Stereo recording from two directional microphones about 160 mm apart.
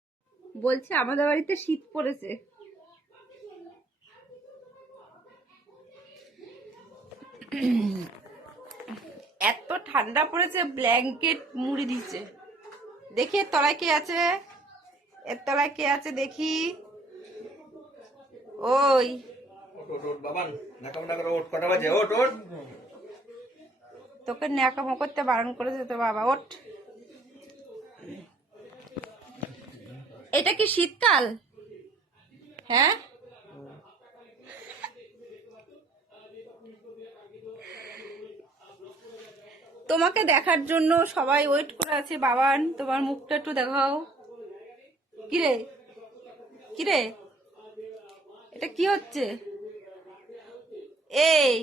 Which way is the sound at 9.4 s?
10° right (ahead or behind).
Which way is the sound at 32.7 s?
25° right (ahead or behind).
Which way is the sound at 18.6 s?
Centre (ahead or behind).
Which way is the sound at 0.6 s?
10° left (ahead or behind).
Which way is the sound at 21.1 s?
20° left (ahead or behind).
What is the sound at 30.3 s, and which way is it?
Speech, 10° left (ahead or behind).